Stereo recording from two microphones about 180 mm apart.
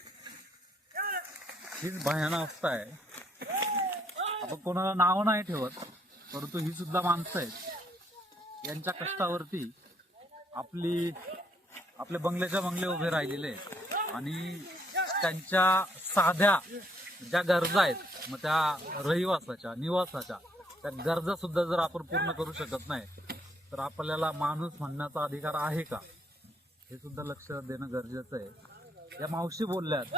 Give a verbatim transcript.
हीच भयानक अवस्था आहे. आपण कोणाला नाव नाही ठेवत, परंतु ही सुद्धा माणसं आहेत. यांच्या कष्टावरती आपली आपले बंगल्याच्या बंगले उभे राहिलेले आहेत आणि त्यांच्या साध्या ज्या गरजा आहेत, मग त्या रहिवासाच्या निवासाच्या त्या गरजा सुद्धा जर आपण पूर्ण करू शकत नाही तर आपल्याला माणूस म्हणण्याचा अधिकार आहे का, हे सुद्धा लक्ष देणं गरजेचं आहे. या मावशी बोलल्यात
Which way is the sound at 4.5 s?
15° right (ahead or behind).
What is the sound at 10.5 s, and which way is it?
Speech, 15° right (ahead or behind).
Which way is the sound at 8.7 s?
15° right (ahead or behind).